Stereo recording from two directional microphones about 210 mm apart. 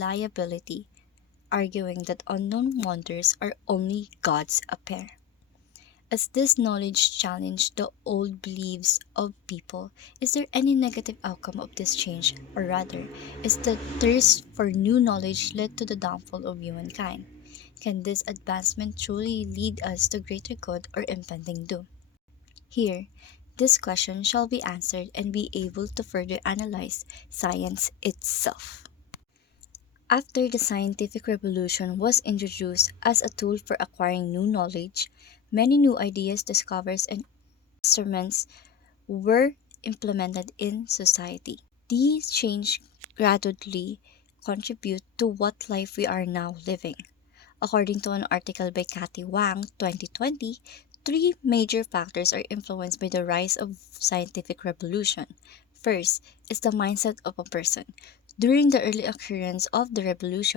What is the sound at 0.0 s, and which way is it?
A woman's voice, 55° left (ahead or behind).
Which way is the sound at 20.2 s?
55° left (ahead or behind).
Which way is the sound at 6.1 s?
55° left (ahead or behind).